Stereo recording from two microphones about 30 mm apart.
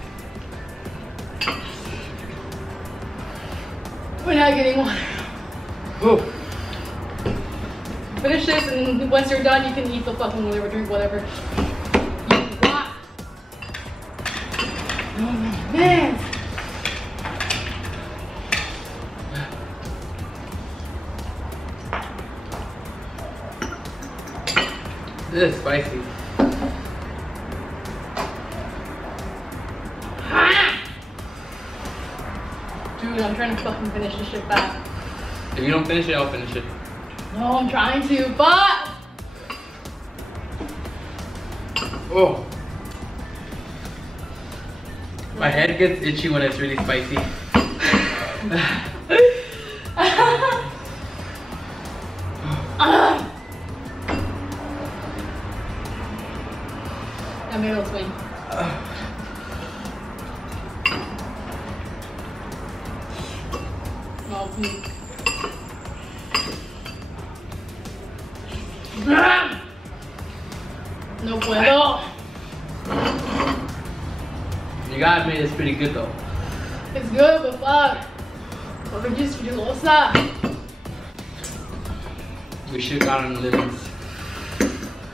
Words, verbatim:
We're not getting water. Whew. Finish this, and once you're done, you can eat the fucking whatever, drink whatever you want. Oh man. This is spicy. Dude, I'm trying to fucking finish this shit fast. If you don't finish it, I'll finish it. No, I'm trying to, but... Oh. My head gets itchy when it's really spicy. I made a swing. Oh, please. No puedo. You gotta admit it's pretty good though. It's good, but fuck. Orange juice, we should have gotten lemons.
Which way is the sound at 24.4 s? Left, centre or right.
Centre.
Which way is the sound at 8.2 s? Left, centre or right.
Centre.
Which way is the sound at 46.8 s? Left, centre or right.
Centre.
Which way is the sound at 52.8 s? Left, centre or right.
Centre.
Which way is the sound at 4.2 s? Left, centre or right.
Centre.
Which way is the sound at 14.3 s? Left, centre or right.
Centre.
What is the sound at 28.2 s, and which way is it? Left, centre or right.
Music, centre.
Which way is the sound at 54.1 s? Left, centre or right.
Centre.